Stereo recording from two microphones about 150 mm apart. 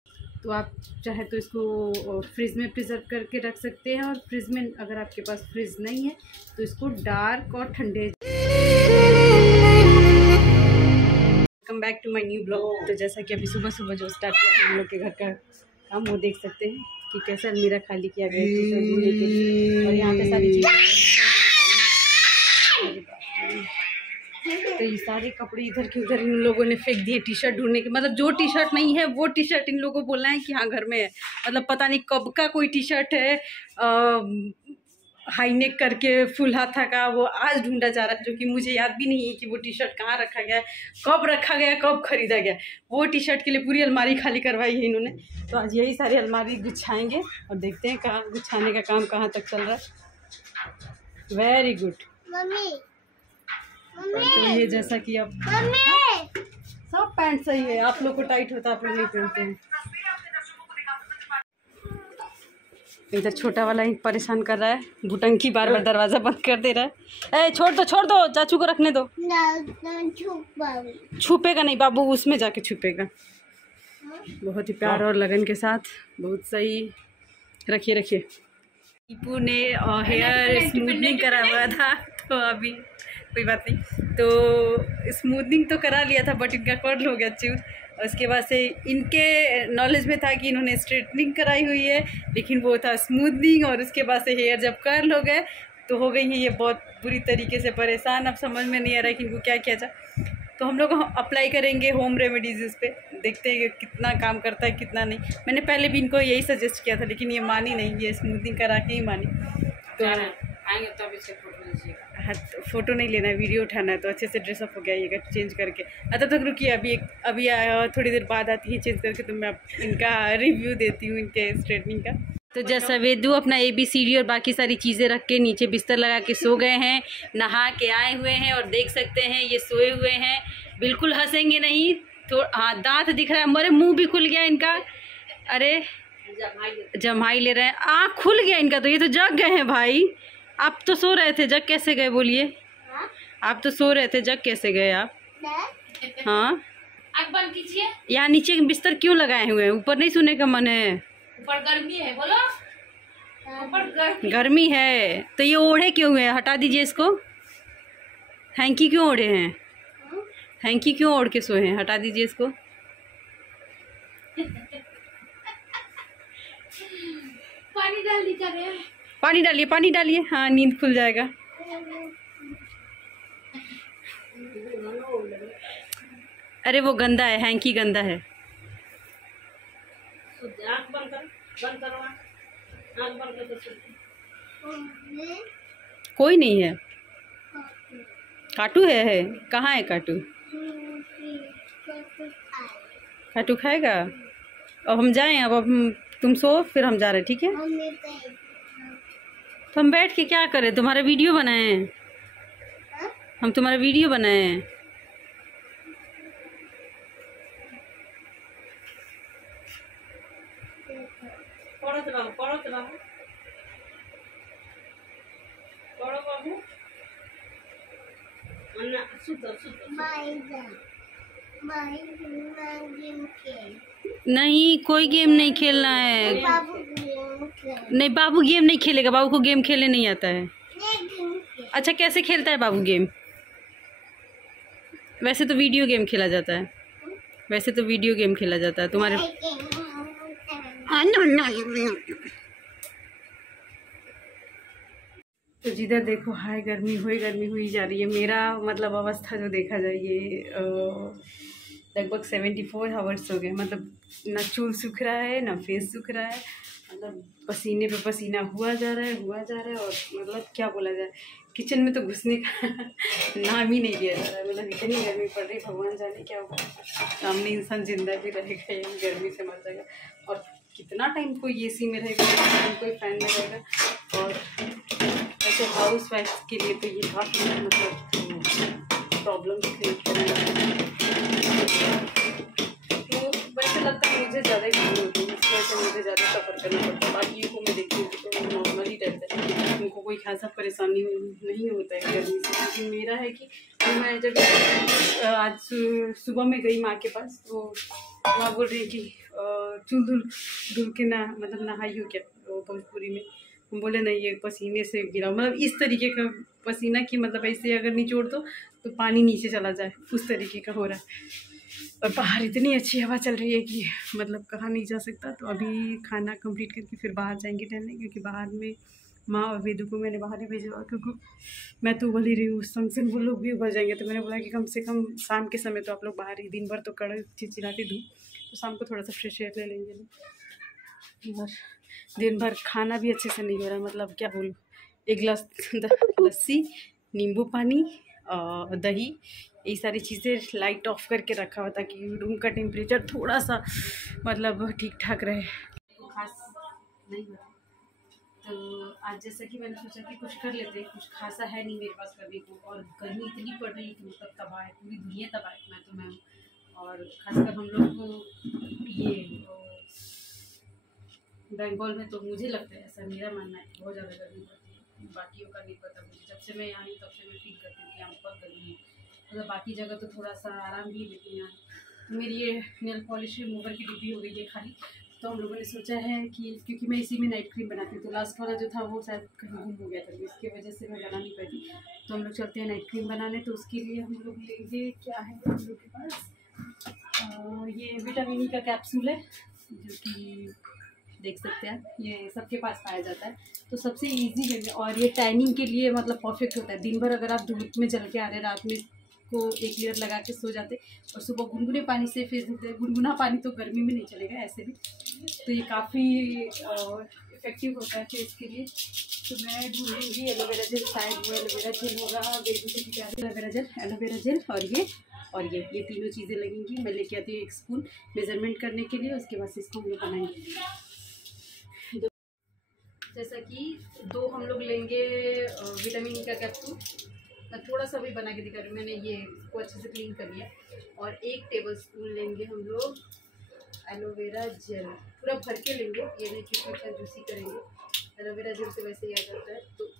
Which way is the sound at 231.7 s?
5° left (ahead or behind).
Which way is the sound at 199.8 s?
10° left (ahead or behind).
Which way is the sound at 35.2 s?
15° left (ahead or behind).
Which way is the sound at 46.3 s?
45° right (ahead or behind).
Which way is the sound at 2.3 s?
10° left (ahead or behind).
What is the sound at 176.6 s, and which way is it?
A woman's voice, centre (ahead or behind).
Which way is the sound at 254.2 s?
15° left (ahead or behind).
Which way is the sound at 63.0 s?
Centre (ahead or behind).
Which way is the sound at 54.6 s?
70° right (ahead or behind).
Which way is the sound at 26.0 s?
10° right (ahead or behind).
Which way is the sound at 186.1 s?
Centre (ahead or behind).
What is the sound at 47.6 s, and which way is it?
Speech, 60° right (ahead or behind).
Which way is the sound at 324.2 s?
5° left (ahead or behind).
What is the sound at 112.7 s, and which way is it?
A man's voice, 5° left (ahead or behind).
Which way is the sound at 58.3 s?
60° right (ahead or behind).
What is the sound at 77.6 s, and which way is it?
Speech, 35° left (ahead or behind).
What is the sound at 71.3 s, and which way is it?
Speech, 10° left (ahead or behind).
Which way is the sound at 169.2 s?
5° right (ahead or behind).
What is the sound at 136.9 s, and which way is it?
A woman's voice, 5° left (ahead or behind).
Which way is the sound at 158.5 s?
5° left (ahead or behind).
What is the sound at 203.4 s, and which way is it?
Speech, 5° right (ahead or behind).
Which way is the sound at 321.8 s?
5° left (ahead or behind).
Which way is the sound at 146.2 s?
5° left (ahead or behind).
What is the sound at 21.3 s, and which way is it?
Crying, 5° left (ahead or behind).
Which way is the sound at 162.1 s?
Centre (ahead or behind).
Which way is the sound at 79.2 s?
Centre (ahead or behind).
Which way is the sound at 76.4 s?
15° right (ahead or behind).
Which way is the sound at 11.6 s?
Centre (ahead or behind).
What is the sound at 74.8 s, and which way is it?
Speech, 15° left (ahead or behind).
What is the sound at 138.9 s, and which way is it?
A woman's voice, 5° left (ahead or behind).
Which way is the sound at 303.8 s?
10° left (ahead or behind).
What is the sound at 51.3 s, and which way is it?
Speech, 60° right (ahead or behind).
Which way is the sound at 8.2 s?
Centre (ahead or behind).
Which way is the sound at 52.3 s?
25° left (ahead or behind).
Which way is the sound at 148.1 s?
10° left (ahead or behind).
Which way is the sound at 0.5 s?
10° left (ahead or behind).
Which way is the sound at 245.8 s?
10° left (ahead or behind).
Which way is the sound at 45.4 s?
55° right (ahead or behind).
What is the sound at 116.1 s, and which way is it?
A woman's voice, centre (ahead or behind).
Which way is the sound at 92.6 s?
5° left (ahead or behind).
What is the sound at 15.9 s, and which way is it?
Speech, 60° right (ahead or behind).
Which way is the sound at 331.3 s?
15° left (ahead or behind).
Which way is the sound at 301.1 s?
10° left (ahead or behind).